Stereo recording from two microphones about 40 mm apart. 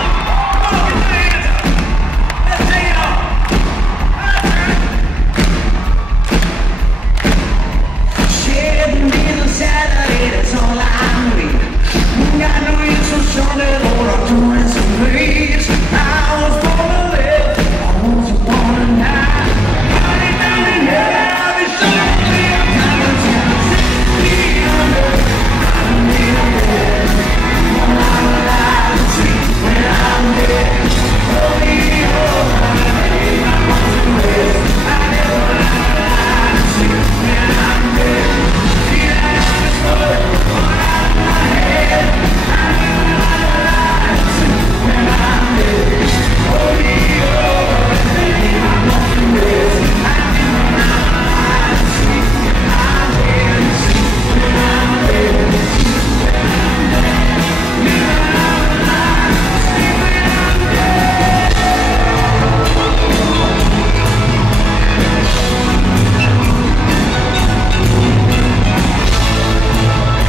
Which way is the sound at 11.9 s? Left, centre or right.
Right.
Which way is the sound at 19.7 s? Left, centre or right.
Right.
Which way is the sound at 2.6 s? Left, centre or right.
Right.